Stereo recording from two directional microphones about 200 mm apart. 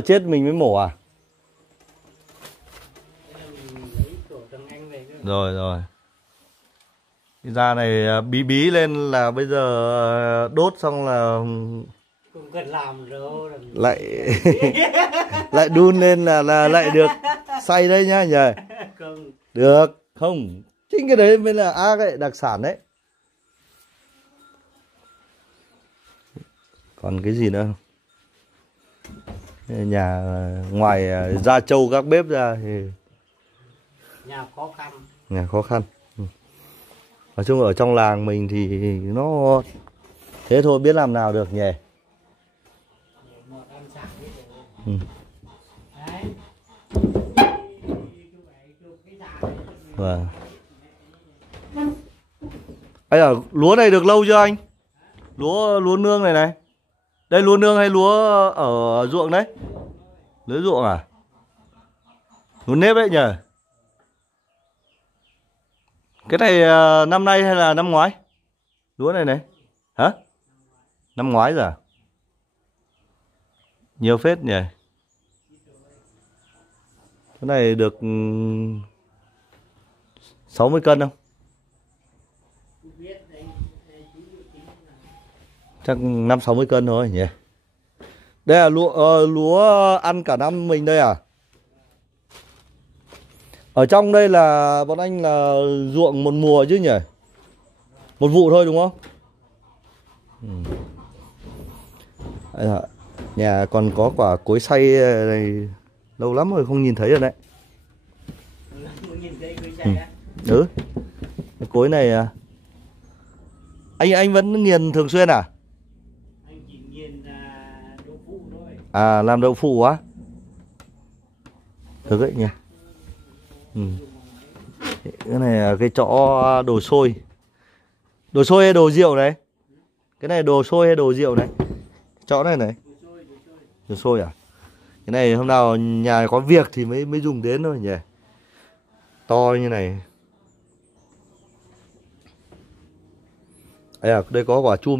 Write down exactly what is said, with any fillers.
Chết mình mới mổ à? Rồi rồi. Cái da này bí bí lên là bây giờ đốt xong là cũng cần làm rồi. Lại lại đun lên là là lại được xay đấy nhá nhỉ. Được không? Chính cái đấy mới là à, cái đặc sản đấy. Còn cái gì nữa không? Nhà ngoài gia châu các bếp ra thì nhà khó khăn. Nhà khó khăn. Nói chung ở trong làng mình thì nó thế thôi, biết làm nào được nhỉ. Ừ. Vâng. Ấy ở lúa này được lâu chưa anh? Lúa lúa nương này này. Đây lúa nương hay lúa ở ruộng đấy? Lúa ruộng à? Lúa nếp đấy nhỉ? Cái này năm nay hay là năm ngoái? Lúa này này. Hả? Năm ngoái rồi à? Nhiều phết nhỉ. Cái này được sáu mươi cân không? Chắc năm sáu mươi cân thôi nhỉ. Đây là lúa, uh, lúa ăn cả năm mình đây à? Ở trong đây là bọn anh là ruộng một mùa chứ nhỉ? Một vụ thôi đúng không? Ừ. À, nhà còn có quả cối xay này lâu lắm rồi không nhìn thấy rồi đấy. Ừ. Ừ. Cái cối này anh anh vẫn nghiền thường xuyên à? Anh chỉ nghiền đậu phụ thôi. À làm đậu phụ á? Được đấy nhỉ. Ừ. Cái này là cái chõ đồ xôi. Đồ xôi hay đồ rượu này? Cái này đồ xôi hay đồ rượu này? Chõ này này. Đồ xôi à? Cái này hôm nào nhà có việc thì mới mới dùng đến thôi nhỉ. To như này. À, đây có quả chum.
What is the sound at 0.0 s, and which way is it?
Speech, 10° right (ahead or behind).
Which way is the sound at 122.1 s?
15° right (ahead or behind).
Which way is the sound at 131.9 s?
20° left (ahead or behind).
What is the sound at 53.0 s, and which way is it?
A man's voice, 10° right (ahead or behind).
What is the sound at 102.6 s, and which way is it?
Speech, 20° right (ahead or behind).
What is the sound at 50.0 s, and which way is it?
Speech, 10° right (ahead or behind).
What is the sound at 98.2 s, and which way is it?
Speech, 30° right (ahead or behind).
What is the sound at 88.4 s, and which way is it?
Speech, 20° right (ahead or behind).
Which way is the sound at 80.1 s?
30° left (ahead or behind).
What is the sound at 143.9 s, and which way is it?
Speech, 10° right (ahead or behind).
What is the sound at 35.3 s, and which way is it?
Speech, 15° right (ahead or behind).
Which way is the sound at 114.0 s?
30° right (ahead or behind).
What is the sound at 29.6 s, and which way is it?
Speech, 5° right (ahead or behind).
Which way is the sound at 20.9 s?
30° right (ahead or behind).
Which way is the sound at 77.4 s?
15° right (ahead or behind).